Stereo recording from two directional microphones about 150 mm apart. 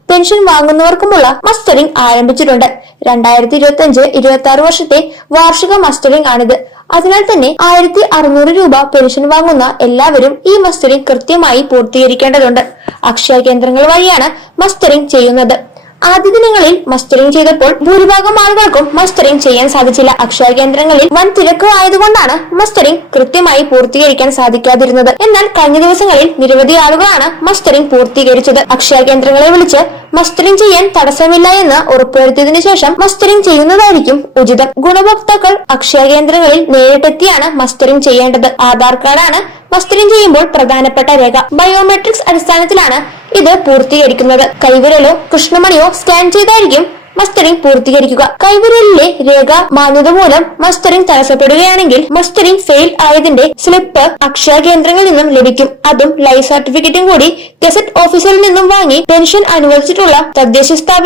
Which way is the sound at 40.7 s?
40° left (ahead or behind).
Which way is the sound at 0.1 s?
25° left (ahead or behind).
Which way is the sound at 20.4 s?
30° left (ahead or behind).